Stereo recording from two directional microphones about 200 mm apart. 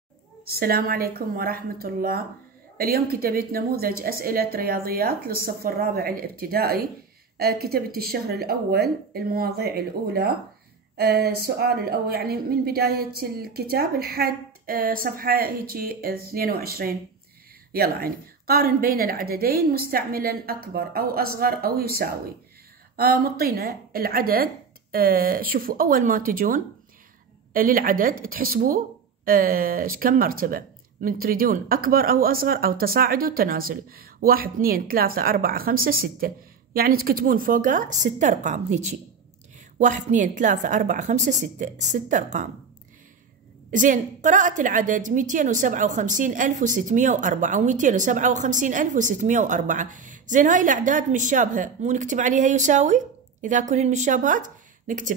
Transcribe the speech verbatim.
السلام عليكم ورحمة الله. اليوم كتبت نموذج أسئلة رياضيات للصف الرابع الابتدائي. كتبت الشهر الأول، المواضيع الأولى. السؤال الأول يعني من بداية الكتاب لحد صفحة هيجي اثنين وعشرين. يلا يعني قارن بين العددين مستعملا أكبر أو أصغر أو يساوي. مطينا العدد. شوفوا أول ما تجون للعدد تحسبوه كم مرتبة، من تريدون أكبر أو أصغر أو تصاعدي وتنازلي. واحد اثنين ثلاثة أربعة خمسة ستة، يعني تكتبون فوقها ستة أرقام هيجي. واحد اثنين ثلاثة أربعة خمسة ستة، ستة أرقام. زين، قراءة العدد مئتين وسبعة وخمسين ألف وستمئة وأربعة ومئتين وسبعة وخمسين ألف وستمئة وأربعة. زين، هاي الأعداد مش شابهة، مو نكتب عليها يساوي؟ إذا كلهن مش شابهات نكتب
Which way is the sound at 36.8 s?
50° right (ahead or behind).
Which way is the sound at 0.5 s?
50° right (ahead or behind).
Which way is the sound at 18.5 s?
50° right (ahead or behind).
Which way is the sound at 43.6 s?
40° right (ahead or behind).